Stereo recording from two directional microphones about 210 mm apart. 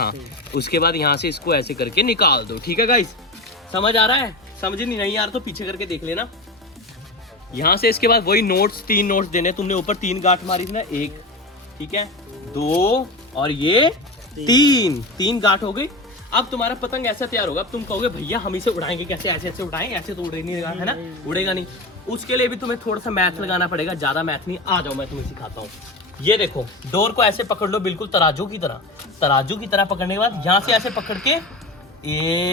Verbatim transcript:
हाँ, उसके बाद यहाँ से इसको ऐसे करके निकाल दो। ठीक है गाइस, समझ आ रहा है? समझ नहीं नहीं यार तो पीछे करके देख लेना। यहाँ से इसके बाद वही नोट्स, तीन नोट्स देने। तुमने ऊपर तीन गांठ मारी थी ना, एक, ठीक है, दो और ये तीन, तीन गांठ हो गई। अब तुम्हारा पतंग ऐसा तैयार होगा। अब तुम कहोगे भैया हम इसे उड़ाएंगे कैसे? ऐसे ऐसे उड़ाएंगे, ऐसे तो उड़े नहीं है ना, उड़ेगा नहीं। उसके लिए भी तुम्हें थोड़ा सा मैथ लगाना पड़ेगा, ज्यादा मैथ नहीं। आ जाओ मैं तुम्हें सिखाता हूँ। ये देखो, डोर को ऐसे पकड़ लो बिल्कुल तराजू की तरह, तराजू की तरह पकड़ने के बाद यहाँ से ऐसे पकड़ के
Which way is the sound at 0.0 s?
50° left (ahead or behind).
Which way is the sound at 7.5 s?
45° left (ahead or behind).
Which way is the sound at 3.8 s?
25° left (ahead or behind).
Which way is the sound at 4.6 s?
10° left (ahead or behind).